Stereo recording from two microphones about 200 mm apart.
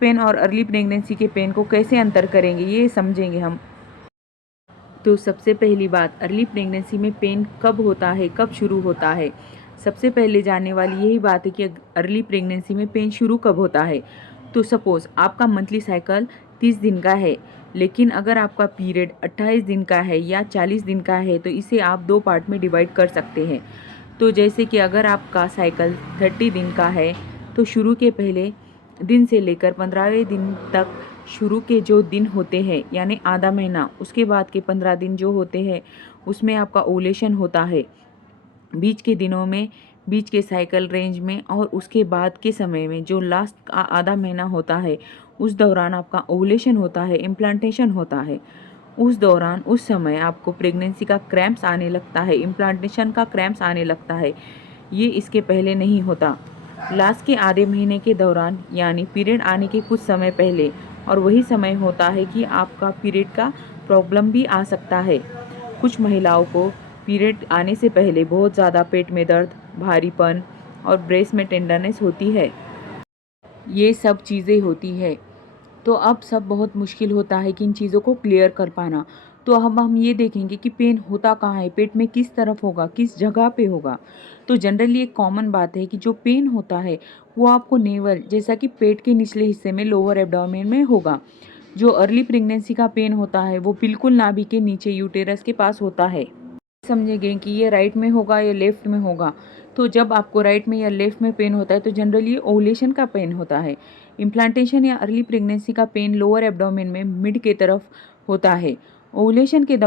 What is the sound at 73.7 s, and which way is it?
Speech, 45° left (ahead or behind).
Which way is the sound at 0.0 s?
50° left (ahead or behind).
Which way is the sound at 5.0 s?
50° left (ahead or behind).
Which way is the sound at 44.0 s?
50° left (ahead or behind).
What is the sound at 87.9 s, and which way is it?
Speech, 45° left (ahead or behind).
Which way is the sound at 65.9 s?
60° left (ahead or behind).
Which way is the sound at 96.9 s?
45° left (ahead or behind).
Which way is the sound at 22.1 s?
50° left (ahead or behind).